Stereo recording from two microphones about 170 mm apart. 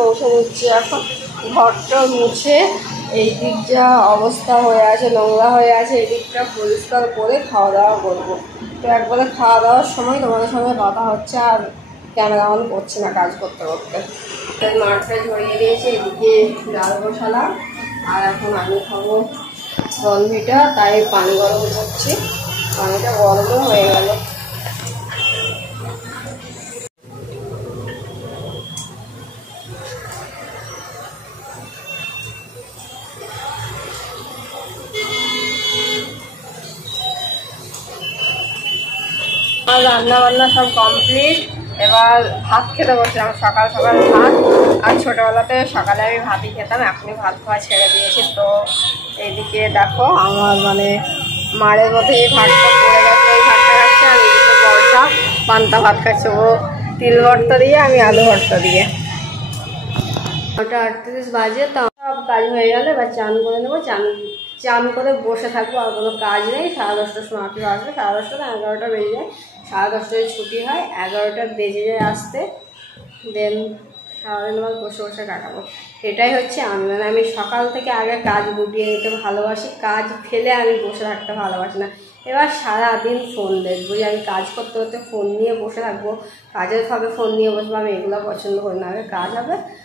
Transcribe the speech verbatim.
মুছে নিচ্ছি এখন, ঘরটা মুছে এই দিক যা অবস্থা হয়ে আছে, নোংরা হয়ে আছে, এই দিকটা পরিষ্কার করে খাওয়া দাওয়া করবো। তো একবারে খাওয়া দাওয়ার সময় তোমাদের সঙ্গে কথা হচ্ছে, আর ক্যামেরা অন করছি না কাজ করতে করতে। তাই মাঠটা ঝরিয়ে দিয়েছে, এদিকে ডাল বসালাম, আর এখন আমি খাবো বনভিটা, তাই পানি গরম করছি। পানিটা গরমও হয়ে গেল। আমার রান্না বান্না সব কমপ্লিট, এবার ভাত খেতে বসলাম। সকাল সকাল ভাত, আর ছোটোবেলাতে সকালে আমি ভাতই খেতাম, এখনই ভাত খাওয়া ছেড়ে দিয়েছি। তো এইদিকে দেখো আমার মানে মারের মধ্যে এই ভাতটা পড়ে গেছে, এই ভাতটা খাচ্ছে, আর এইদিকে বর্ষা পান্তা ভাত খাচ্ছে, ও তিল ভর্তা দিয়ে, আমি আলু ভর্তা দিয়ে। নটা আটত্রিশ বাজে, তো সব কাজ হয়ে গেলে এবার চান করে নেবো। চান চান করে বসে থাকবো, আর কোনো কাজ নেই। সাড়ে দশটার সময় আপনি আসবে, সাড়ে দশটা এগারোটা বেজে যায়, সাড়ে দশটায় ছুটি হয়, এগারোটা বেজে যায় আসতে। দেন সারাদিন আমার বসে বসে কাটাবো, এটাই হচ্ছে আমি। মানে আমি সকাল থেকে আগে কাজ গুটিয়ে নিতে ভালোবাসি, কাজ ফেলে আমি বসে থাকতে ভালোবাসি না। এবার সারাদিন ফোন দেখবো, যে আমি কাজ করতে করতে ফোন নিয়ে বসে থাকবো, কাজের ফাঁকে ফোন নিয়ে বসবো, আমি এগুলো পছন্দ করি না। আগে কাজ হবে,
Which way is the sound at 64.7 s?
15° right (ahead or behind).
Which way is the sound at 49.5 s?
Centre (ahead or behind).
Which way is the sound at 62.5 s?
10° right (ahead or behind).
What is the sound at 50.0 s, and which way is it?
Speech, 20° right (ahead or behind).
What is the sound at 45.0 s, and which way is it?
Speech, centre (ahead or behind).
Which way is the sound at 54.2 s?
90° right.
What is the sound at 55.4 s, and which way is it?
Speech, 10° right (ahead or behind).